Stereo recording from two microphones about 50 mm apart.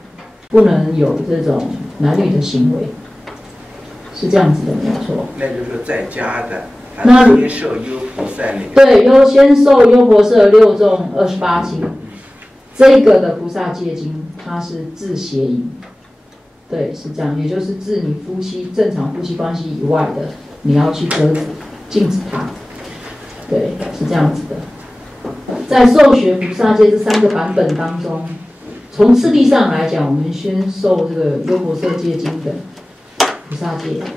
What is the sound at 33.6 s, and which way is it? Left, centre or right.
Speech, centre.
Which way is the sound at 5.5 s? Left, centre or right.
Centre.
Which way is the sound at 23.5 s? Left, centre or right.
Centre.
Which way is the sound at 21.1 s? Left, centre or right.
Right.